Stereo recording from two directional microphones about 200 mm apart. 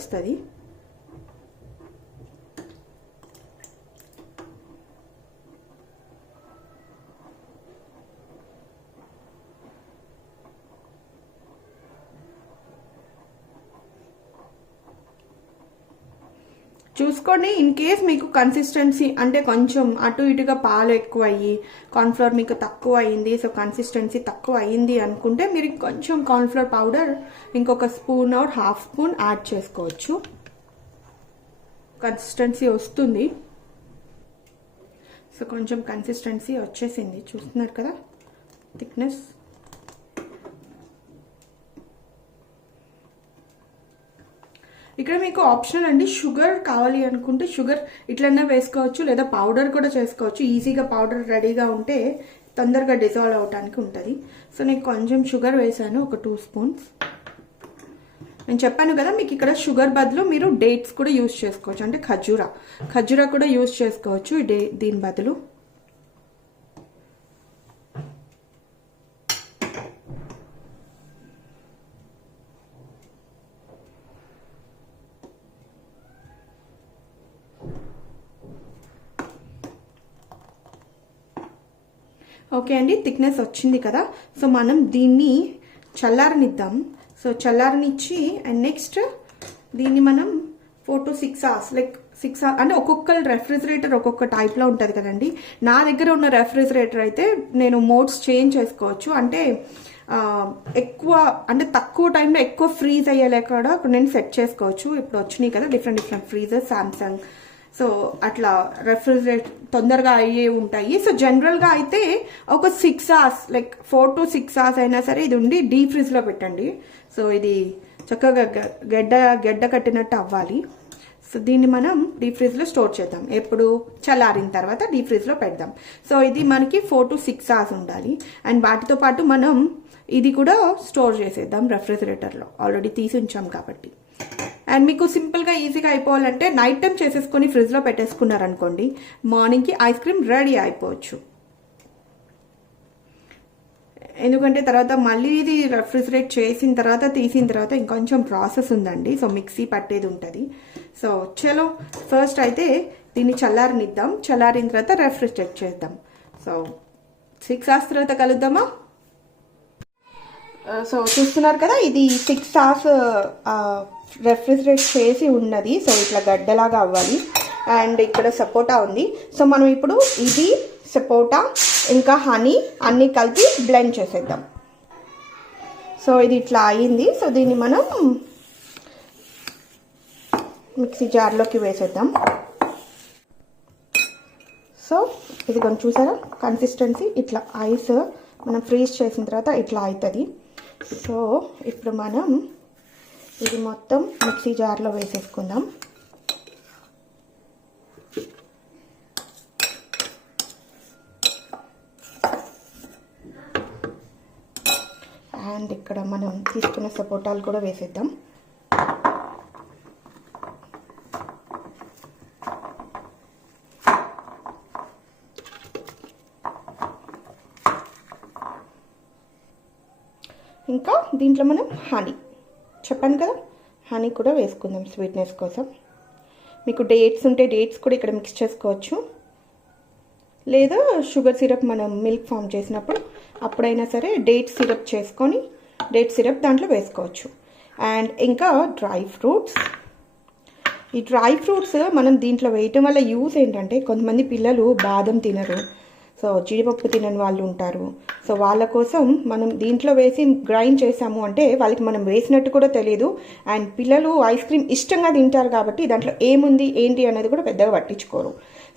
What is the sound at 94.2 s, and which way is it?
Speech, 55° left (ahead or behind).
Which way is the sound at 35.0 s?
50° left (ahead or behind).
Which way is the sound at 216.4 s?
10° left (ahead or behind).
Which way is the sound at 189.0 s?
10° left (ahead or behind).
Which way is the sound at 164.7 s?
Centre (ahead or behind).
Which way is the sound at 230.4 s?
5° left (ahead or behind).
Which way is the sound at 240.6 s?
5° left (ahead or behind).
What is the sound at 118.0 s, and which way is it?
A woman's voice, 55° left (ahead or behind).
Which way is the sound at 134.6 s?
55° left (ahead or behind).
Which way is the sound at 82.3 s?
50° left (ahead or behind).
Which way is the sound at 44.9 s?
55° left (ahead or behind).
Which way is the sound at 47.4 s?
55° left (ahead or behind).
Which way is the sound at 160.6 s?
Centre (ahead or behind).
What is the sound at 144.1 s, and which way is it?
A woman's voice, 55° left (ahead or behind).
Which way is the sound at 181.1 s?
5° left (ahead or behind).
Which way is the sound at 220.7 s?
Centre (ahead or behind).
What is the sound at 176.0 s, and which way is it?
Speech, centre (ahead or behind).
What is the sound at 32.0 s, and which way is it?
A woman's voice, 50° left (ahead or behind).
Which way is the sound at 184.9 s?
Centre (ahead or behind).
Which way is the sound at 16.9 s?
50° left (ahead or behind).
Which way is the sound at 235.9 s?
5° left (ahead or behind).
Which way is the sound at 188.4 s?
5° right (ahead or behind).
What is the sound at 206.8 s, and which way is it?
Speech, centre (ahead or behind).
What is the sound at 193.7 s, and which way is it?
Speech, 5° left (ahead or behind).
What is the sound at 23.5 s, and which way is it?
A woman's voice, 50° left (ahead or behind).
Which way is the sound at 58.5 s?
55° left (ahead or behind).